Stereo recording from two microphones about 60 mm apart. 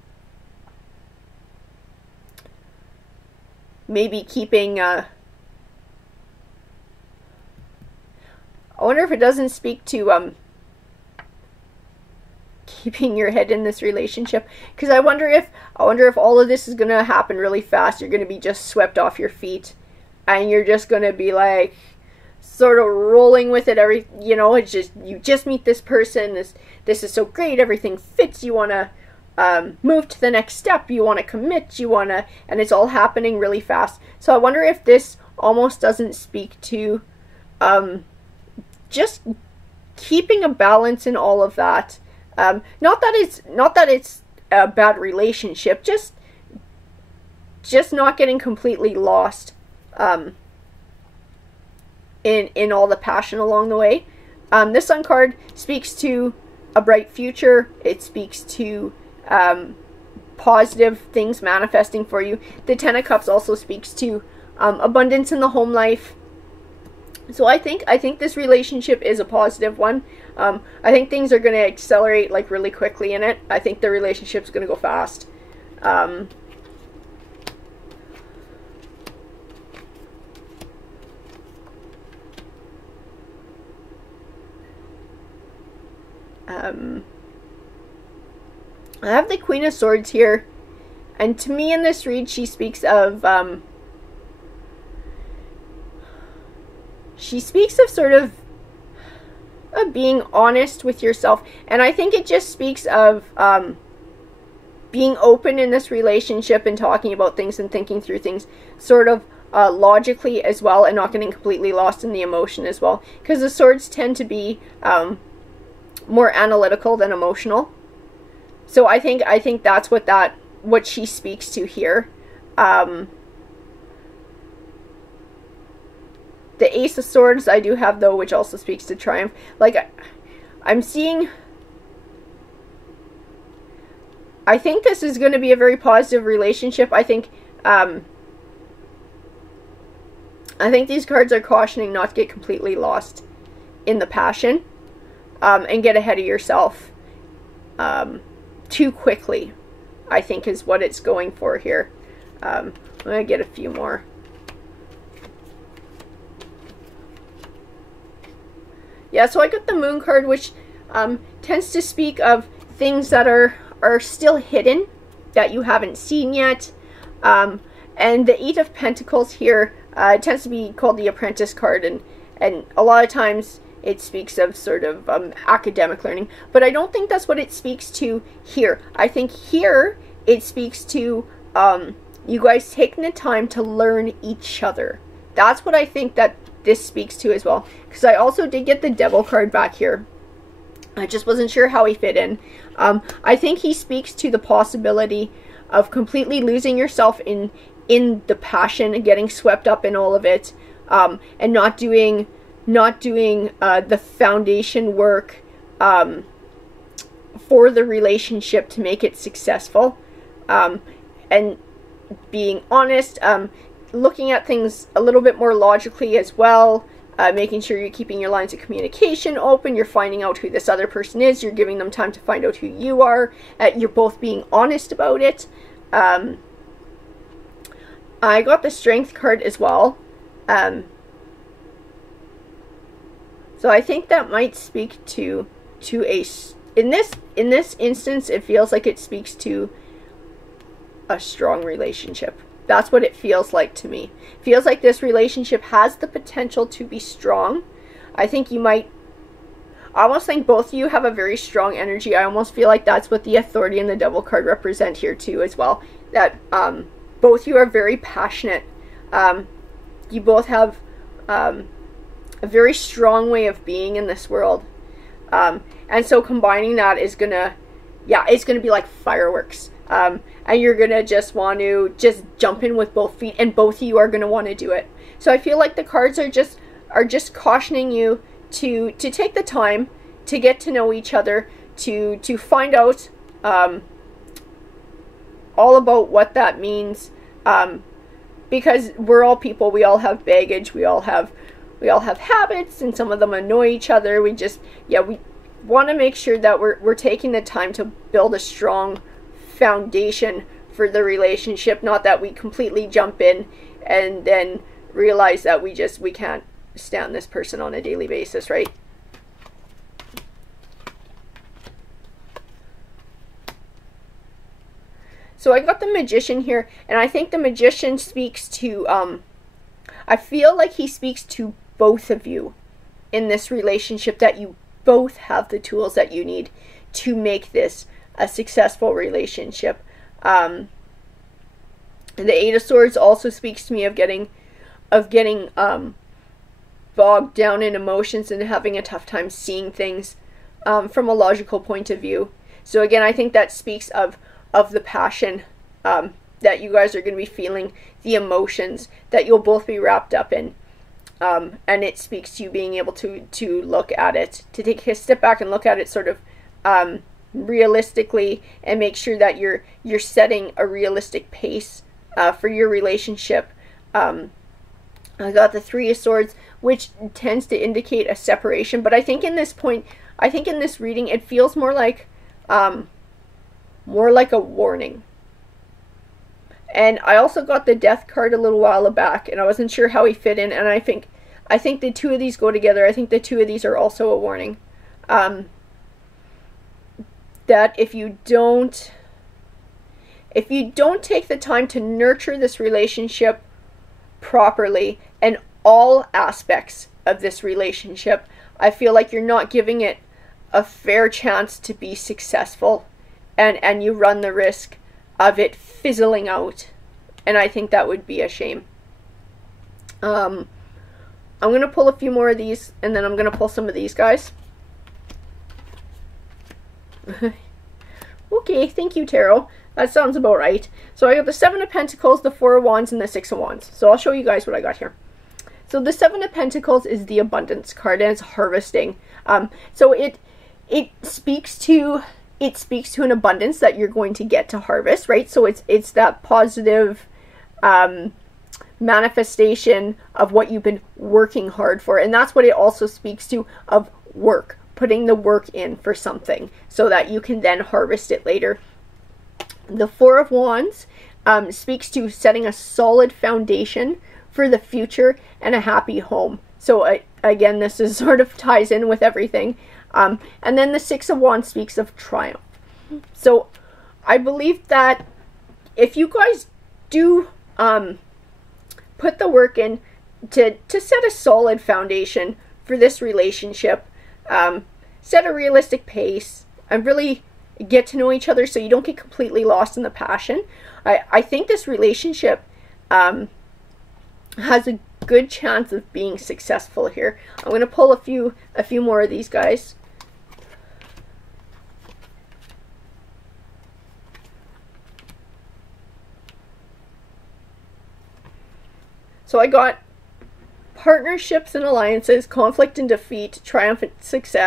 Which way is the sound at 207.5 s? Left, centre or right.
Centre.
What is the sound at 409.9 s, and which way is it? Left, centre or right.
A woman's voice, centre.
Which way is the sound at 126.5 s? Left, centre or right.
Centre.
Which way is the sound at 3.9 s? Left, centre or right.
Centre.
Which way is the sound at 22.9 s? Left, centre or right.
Centre.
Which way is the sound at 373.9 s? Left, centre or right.
Centre.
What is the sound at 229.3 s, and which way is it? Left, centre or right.
Speech, centre.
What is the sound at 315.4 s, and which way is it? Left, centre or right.
A woman's voice, centre.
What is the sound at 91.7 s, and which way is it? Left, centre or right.
Speech, centre.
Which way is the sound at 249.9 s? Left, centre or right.
Centre.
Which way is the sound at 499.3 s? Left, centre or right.
Centre.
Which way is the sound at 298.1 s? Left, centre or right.
Centre.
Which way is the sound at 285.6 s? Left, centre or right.
Centre.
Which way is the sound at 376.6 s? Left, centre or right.
Centre.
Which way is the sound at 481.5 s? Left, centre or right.
Centre.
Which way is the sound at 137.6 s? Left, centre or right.
Centre.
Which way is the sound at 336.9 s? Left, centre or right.
Centre.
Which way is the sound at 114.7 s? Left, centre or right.
Centre.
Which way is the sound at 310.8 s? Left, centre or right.
Centre.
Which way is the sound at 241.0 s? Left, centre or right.
Centre.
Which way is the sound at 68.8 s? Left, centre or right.
Centre.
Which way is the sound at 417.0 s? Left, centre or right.
Centre.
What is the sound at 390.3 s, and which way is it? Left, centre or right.
A woman's voice, centre.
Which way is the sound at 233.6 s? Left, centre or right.
Centre.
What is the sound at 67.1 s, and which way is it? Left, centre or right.
A woman's voice, centre.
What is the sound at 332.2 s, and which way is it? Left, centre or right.
Speech, centre.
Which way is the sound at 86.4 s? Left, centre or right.
Centre.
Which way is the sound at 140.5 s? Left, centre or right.
Centre.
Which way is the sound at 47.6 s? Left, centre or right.
Centre.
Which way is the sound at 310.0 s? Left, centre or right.
Centre.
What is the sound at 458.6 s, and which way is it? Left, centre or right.
A woman's voice, centre.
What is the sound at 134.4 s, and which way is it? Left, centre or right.
A woman's voice, centre.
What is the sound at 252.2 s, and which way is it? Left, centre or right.
A woman's voice, centre.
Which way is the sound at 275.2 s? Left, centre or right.
Centre.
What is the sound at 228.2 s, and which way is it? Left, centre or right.
Speech, centre.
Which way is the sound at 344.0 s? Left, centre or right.
Centre.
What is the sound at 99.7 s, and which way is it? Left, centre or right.
Speech, centre.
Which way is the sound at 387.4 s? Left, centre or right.
Centre.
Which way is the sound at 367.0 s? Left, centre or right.
Centre.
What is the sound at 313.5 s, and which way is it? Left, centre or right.
Finger snapping, centre.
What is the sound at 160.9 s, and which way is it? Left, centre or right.
A woman's voice, centre.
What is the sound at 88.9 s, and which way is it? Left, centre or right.
Speech, centre.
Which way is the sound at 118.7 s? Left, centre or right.
Centre.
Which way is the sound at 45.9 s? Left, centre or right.
Centre.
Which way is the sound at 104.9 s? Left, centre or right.
Centre.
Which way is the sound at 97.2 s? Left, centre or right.
Centre.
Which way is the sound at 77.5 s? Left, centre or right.
Centre.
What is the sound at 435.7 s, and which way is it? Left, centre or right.
Speech, centre.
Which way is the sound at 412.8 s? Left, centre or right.
Centre.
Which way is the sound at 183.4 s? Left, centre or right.
Centre.